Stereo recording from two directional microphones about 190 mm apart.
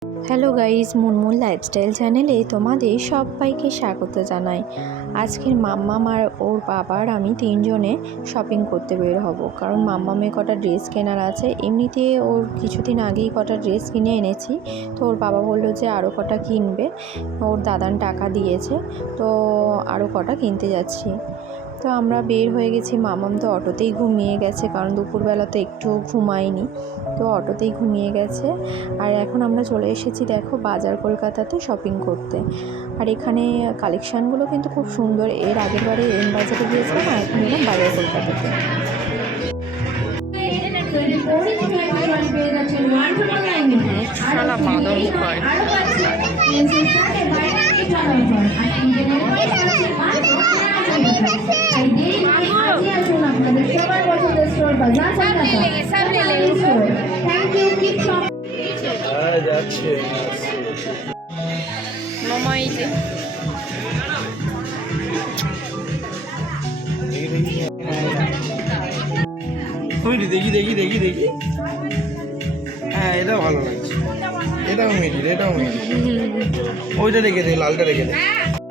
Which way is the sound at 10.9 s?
35° right (ahead or behind).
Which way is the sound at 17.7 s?
35° right (ahead or behind).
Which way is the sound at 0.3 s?
40° right (ahead or behind).